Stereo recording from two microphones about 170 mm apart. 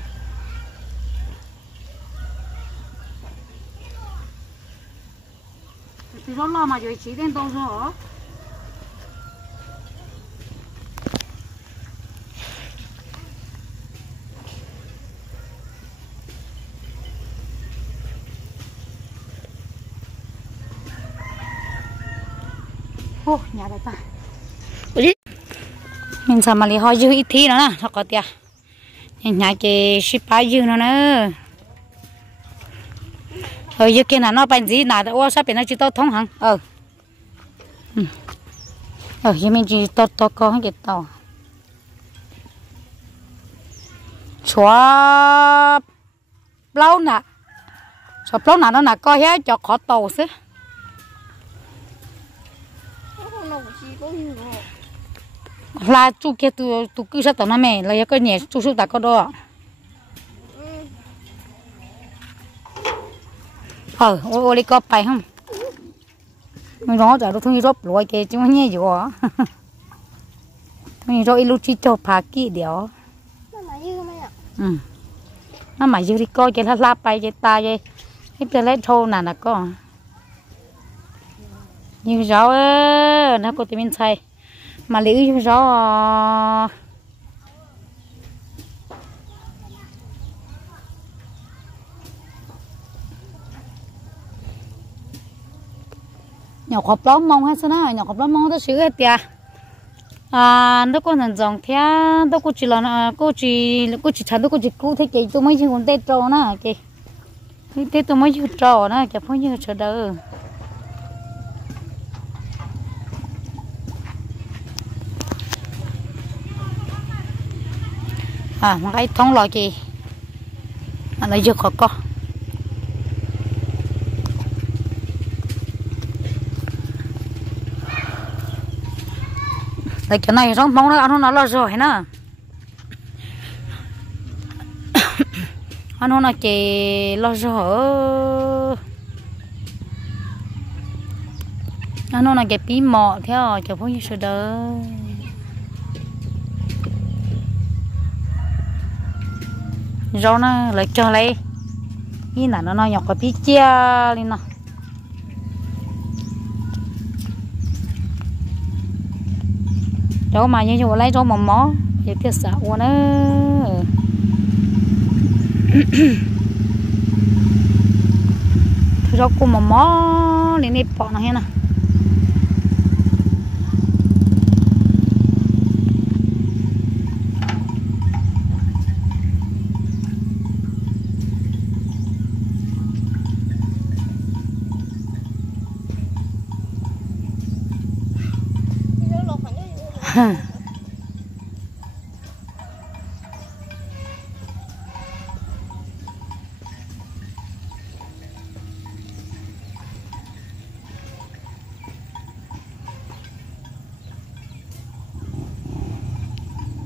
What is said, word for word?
比较老嘛，就几点多热。ô nhà đây ta mình sao mà li ho dư ít tí nữa nè thật có tiệt nhà chị ship bài dư nữa nữa rồi dư kia là nó bán gì nào ô sao bên nó chỉ tao thông hàng ờ ờ giờ mình chỉ tao tao có cái tao chúa lâu nè chúa lâu nè nó là coi hết cho khó tàu xí là chú kia tu tu cứ sát tao nó mẹ là cái nhẹ chú chú ta có đó ờ ô ô đi có bài không mình nói rồi tôi không rốp rồi kia chứ không nghe gì hả tôi rồi lúc chỉ cho phá kỹ đéo ừ nó mà dư đi coi cái la bay cái ta cái cái cái lấy thô nè là có nhưng rau nó có tiền xài mà lấy rau nhỏ khóc lắm mong hết sao nhỏ khóc lắm mong nó sửa hết tiệt à nó có thằng dòng thế nó có chỉ là có chỉ có chỉ thằng nó có chỉ cứu thế kì tôi mấy chừng còn tê trò nữa kì thế tôi mấy chừng trò nữa chả phải như chờ đợi à mà cái thông lò gì mà lấy chưa khó co lấy cái này xong mong nó ăn nó là rồi nè ăn nó chỉ lo rồi ăn nó cái bí mọ theo cho phối như sơ đỡ rau nó lấy cho lấy như là nó nó nhọc cái bí chia lên nó rau mà như vậy lấy rau mỏng mó để tiết xả qua nó rau cũng mỏng mó lên đây bỏ nó hết nè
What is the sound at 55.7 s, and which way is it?
Speech, 10° left (ahead or behind).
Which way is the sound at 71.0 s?
10° right (ahead or behind).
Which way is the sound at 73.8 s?
15° left (ahead or behind).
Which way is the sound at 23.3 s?
Centre (ahead or behind).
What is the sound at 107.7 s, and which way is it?
Speech, 5° right (ahead or behind).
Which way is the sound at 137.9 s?
Centre (ahead or behind).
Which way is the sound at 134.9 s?
Centre (ahead or behind).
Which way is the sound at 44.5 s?
10° left (ahead or behind).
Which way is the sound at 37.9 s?
25° left (ahead or behind).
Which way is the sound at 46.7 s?
15° left (ahead or behind).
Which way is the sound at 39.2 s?
25° left (ahead or behind).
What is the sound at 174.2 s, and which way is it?
Vehicle, 25° right (ahead or behind).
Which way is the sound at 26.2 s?
15° left (ahead or behind).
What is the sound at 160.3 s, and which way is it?
Speech, centre (ahead or behind).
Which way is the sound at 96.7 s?
20° right (ahead or behind).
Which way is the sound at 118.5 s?
15° left (ahead or behind).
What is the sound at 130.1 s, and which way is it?
A woman's voice, 20° left (ahead or behind).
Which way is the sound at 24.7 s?
5° left (ahead or behind).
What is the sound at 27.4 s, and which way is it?
Speech, 5° left (ahead or behind).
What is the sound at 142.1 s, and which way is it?
Speech, 5° right (ahead or behind).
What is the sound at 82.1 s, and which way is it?
Speech, 5° right (ahead or behind).